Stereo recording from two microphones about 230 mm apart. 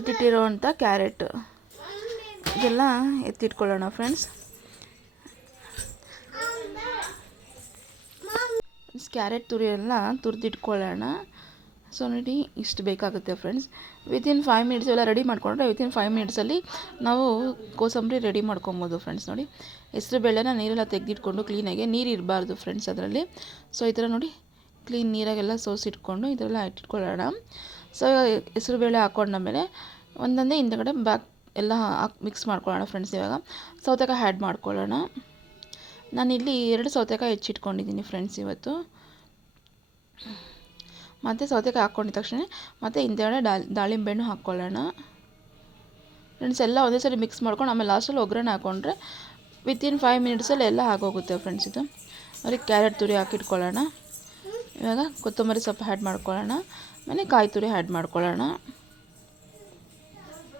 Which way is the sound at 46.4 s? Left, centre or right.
Centre.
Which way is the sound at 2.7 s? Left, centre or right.
Centre.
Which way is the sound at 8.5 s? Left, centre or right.
Centre.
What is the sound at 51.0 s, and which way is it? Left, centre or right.
Speech, centre.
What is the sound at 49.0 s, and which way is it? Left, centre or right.
Speech, centre.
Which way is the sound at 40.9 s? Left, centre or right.
Centre.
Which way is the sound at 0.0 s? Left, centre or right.
Centre.